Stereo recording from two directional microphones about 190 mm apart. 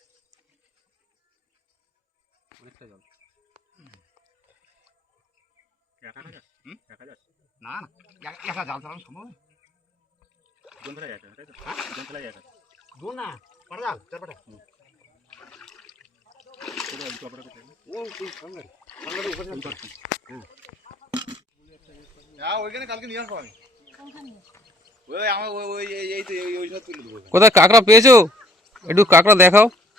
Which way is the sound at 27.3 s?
15° right (ahead or behind).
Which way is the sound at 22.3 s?
65° right (ahead or behind).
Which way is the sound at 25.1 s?
55° right (ahead or behind).